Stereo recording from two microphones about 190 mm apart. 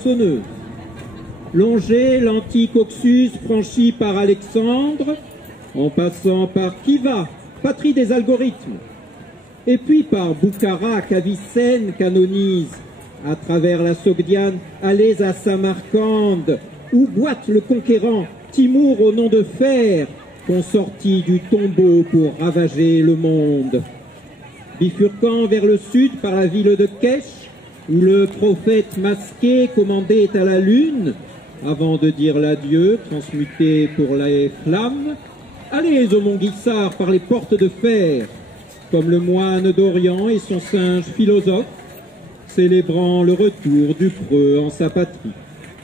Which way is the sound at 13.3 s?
45° left (ahead or behind).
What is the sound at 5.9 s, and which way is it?
A man's voice, 45° left (ahead or behind).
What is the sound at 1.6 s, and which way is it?
A man's voice, 45° left (ahead or behind).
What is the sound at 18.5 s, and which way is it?
A man's voice, 45° left (ahead or behind).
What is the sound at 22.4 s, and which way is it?
A man's voice, 45° left (ahead or behind).